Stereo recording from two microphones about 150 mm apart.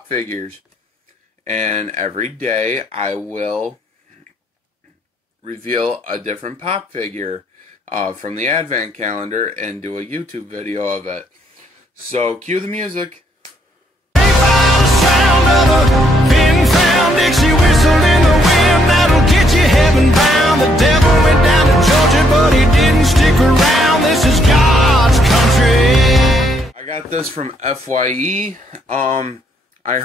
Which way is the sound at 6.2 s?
45° right (ahead or behind).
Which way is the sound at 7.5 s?
55° right (ahead or behind).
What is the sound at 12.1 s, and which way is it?
Speech, 50° right (ahead or behind).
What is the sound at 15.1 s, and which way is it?
Music, centre (ahead or behind).